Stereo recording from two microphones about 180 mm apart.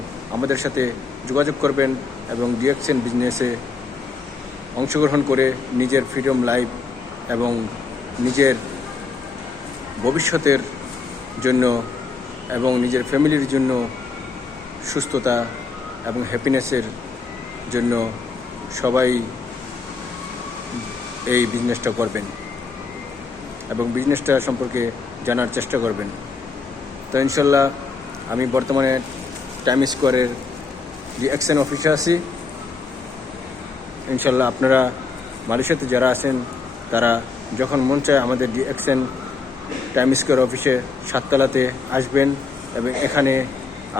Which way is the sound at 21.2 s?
15° right (ahead or behind).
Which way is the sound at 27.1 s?
15° right (ahead or behind).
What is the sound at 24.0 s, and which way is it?
Speech, 15° right (ahead or behind).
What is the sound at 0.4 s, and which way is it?
Speech, 15° right (ahead or behind).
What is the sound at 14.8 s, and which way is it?
Speech, 15° right (ahead or behind).